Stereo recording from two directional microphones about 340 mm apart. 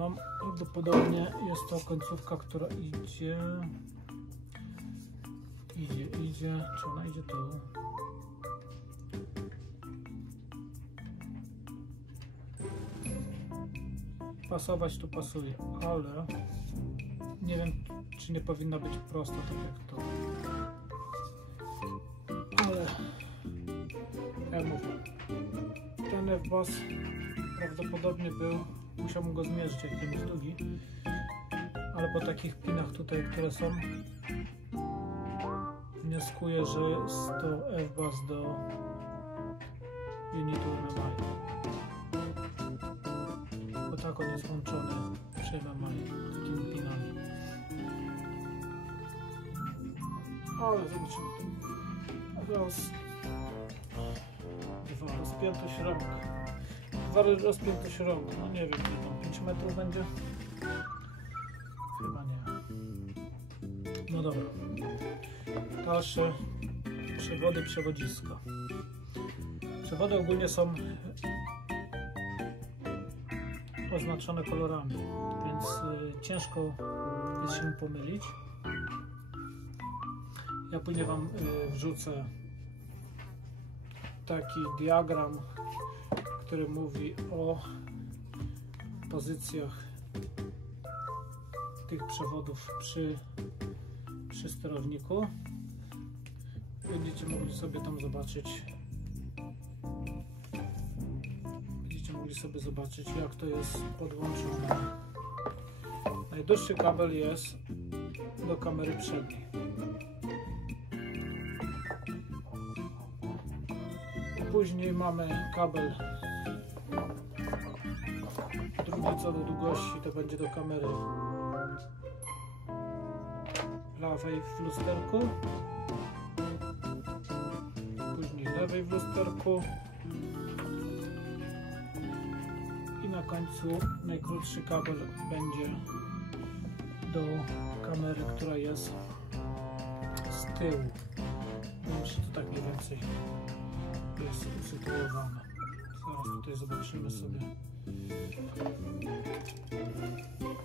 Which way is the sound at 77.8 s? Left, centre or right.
Centre.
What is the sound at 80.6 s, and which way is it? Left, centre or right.
Speech, centre.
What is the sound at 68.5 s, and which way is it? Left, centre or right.
Music, centre.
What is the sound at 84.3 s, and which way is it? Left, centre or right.
Speech, centre.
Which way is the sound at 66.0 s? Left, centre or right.
Centre.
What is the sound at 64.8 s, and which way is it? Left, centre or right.
Music, centre.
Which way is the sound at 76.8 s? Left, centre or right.
Centre.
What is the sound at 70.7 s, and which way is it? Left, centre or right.
Music, centre.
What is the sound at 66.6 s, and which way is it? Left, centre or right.
Music, centre.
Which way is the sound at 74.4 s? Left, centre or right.
Centre.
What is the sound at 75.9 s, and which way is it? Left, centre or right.
Speech, centre.